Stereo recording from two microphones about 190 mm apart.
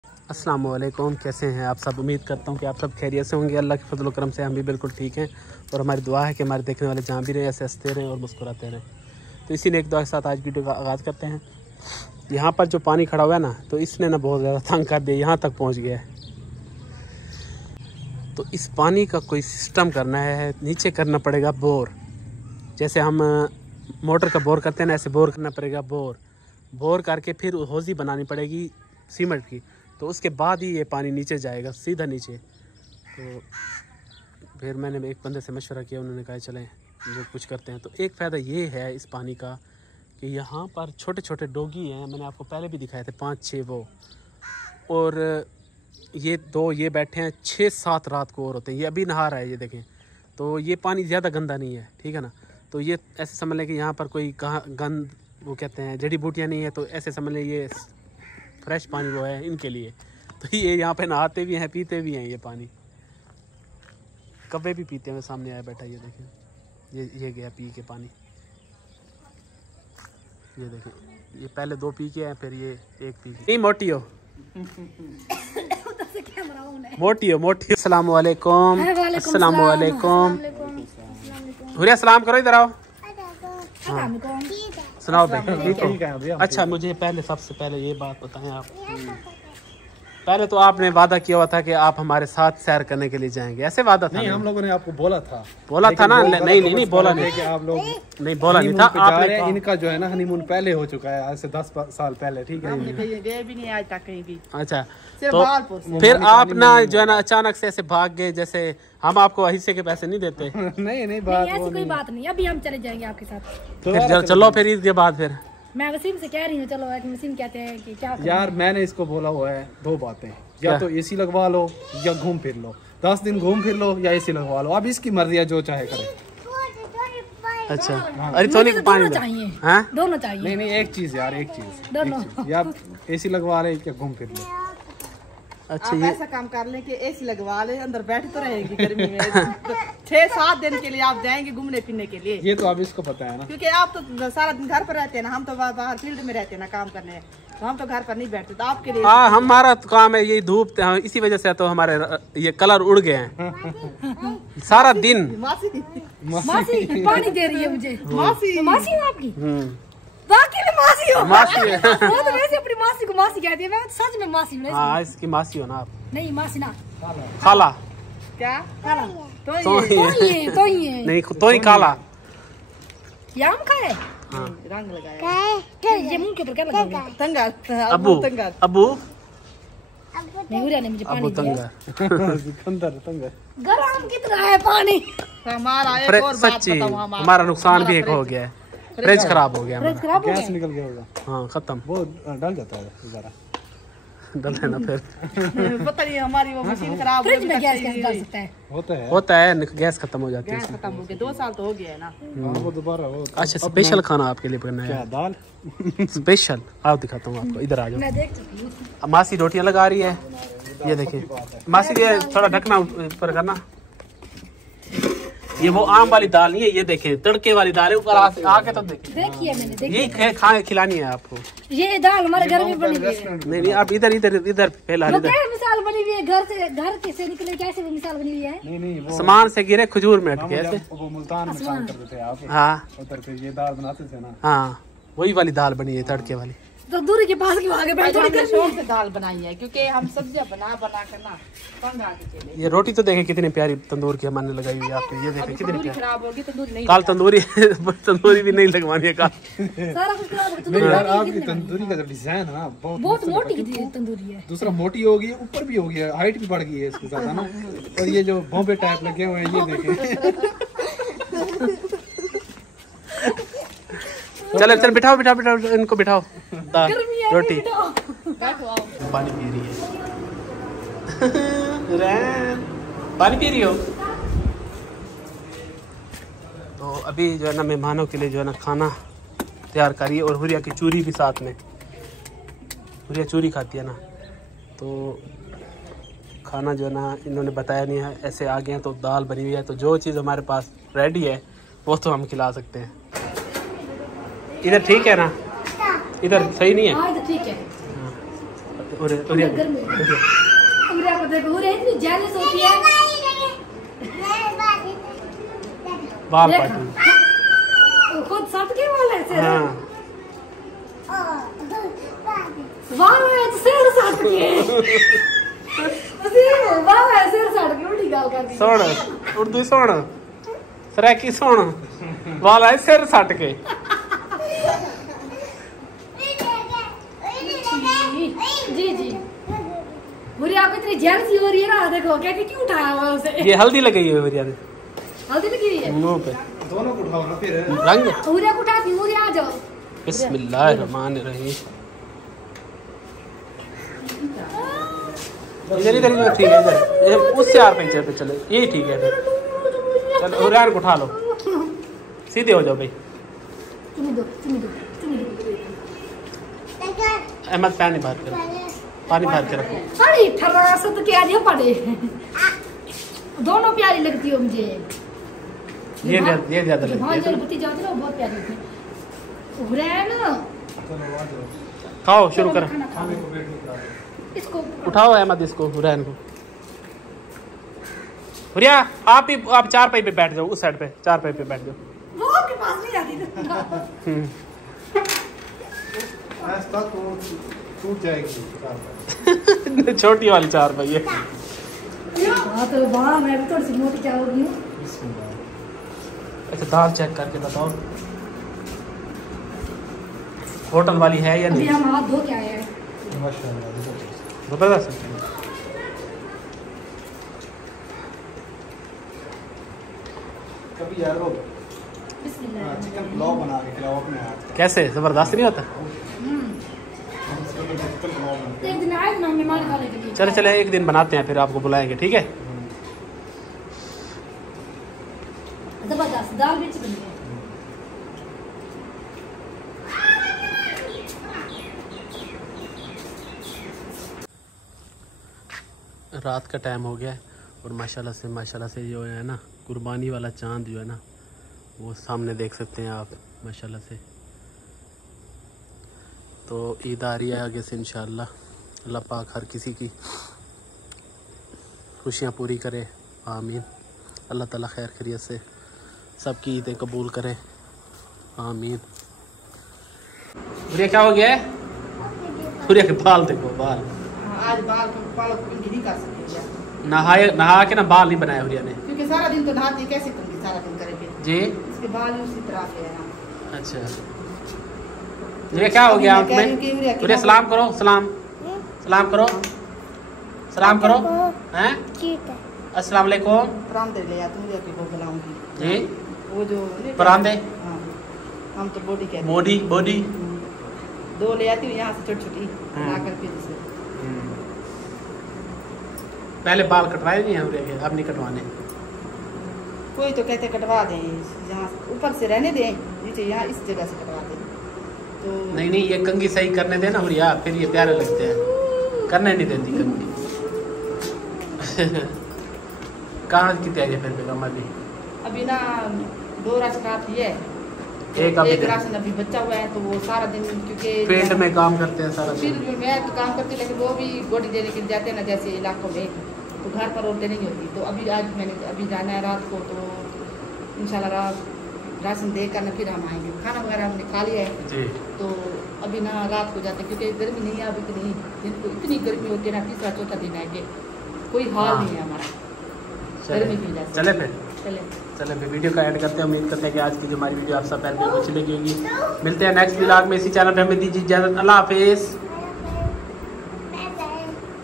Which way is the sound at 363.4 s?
5° left (ahead or behind).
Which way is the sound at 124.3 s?
15° left (ahead or behind).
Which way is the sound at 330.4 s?
Centre (ahead or behind).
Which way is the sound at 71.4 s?
15° left (ahead or behind).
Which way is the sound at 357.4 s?
5° left (ahead or behind).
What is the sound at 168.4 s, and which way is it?
Speech, 50° left (ahead or behind).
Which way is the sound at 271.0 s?
Centre (ahead or behind).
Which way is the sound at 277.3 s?
15° left (ahead or behind).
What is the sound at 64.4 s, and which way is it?
Speech, 15° left (ahead or behind).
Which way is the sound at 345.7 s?
5° left (ahead or behind).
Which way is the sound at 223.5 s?
15° left (ahead or behind).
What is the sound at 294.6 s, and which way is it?
A man's voice, 10° left (ahead or behind).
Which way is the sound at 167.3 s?
10° left (ahead or behind).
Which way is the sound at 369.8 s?
5° left (ahead or behind).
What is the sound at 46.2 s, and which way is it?
A man's voice, 15° left (ahead or behind).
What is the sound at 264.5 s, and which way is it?
A man's voice, 15° left (ahead or behind).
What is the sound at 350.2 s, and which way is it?
Speech, 10° left (ahead or behind).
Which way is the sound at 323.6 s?
5° left (ahead or behind).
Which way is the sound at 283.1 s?
10° left (ahead or behind).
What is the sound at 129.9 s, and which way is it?
A woman's voice, centre (ahead or behind).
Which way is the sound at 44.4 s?
30° left (ahead or behind).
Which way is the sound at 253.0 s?
Centre (ahead or behind).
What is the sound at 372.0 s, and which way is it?
A man's voice, 10° left (ahead or behind).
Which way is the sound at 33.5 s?
30° left (ahead or behind).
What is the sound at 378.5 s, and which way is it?
A man's voice, 10° left (ahead or behind).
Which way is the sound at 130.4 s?
65° left (ahead or behind).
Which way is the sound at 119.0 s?
15° left (ahead or behind).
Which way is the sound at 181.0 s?
10° left (ahead or behind).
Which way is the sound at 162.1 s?
50° left (ahead or behind).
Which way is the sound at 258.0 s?
15° left (ahead or behind).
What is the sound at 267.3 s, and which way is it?
A man's voice, 10° left (ahead or behind).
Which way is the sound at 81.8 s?
15° left (ahead or behind).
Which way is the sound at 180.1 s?
45° left (ahead or behind).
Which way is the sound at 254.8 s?
60° left (ahead or behind).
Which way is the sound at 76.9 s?
15° left (ahead or behind).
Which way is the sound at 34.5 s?
15° left (ahead or behind).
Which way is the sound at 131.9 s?
Centre (ahead or behind).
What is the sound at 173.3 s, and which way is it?
Speech, 40° left (ahead or behind).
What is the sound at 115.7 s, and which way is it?
A woman's voice, centre (ahead or behind).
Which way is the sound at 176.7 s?
15° left (ahead or behind).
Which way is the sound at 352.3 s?
10° left (ahead or behind).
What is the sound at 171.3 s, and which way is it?
A woman's voice, 10° left (ahead or behind).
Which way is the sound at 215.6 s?
10° left (ahead or behind).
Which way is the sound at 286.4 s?
15° left (ahead or behind).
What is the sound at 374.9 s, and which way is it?
A man's voice, 10° right (ahead or behind).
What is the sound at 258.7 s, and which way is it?
A man's voice, 55° left (ahead or behind).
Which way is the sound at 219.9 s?
5° left (ahead or behind).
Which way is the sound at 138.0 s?
Centre (ahead or behind).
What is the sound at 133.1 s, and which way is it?
Speech, 20° left (ahead or behind).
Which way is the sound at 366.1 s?
5° left (ahead or behind).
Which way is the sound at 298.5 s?
10° left (ahead or behind).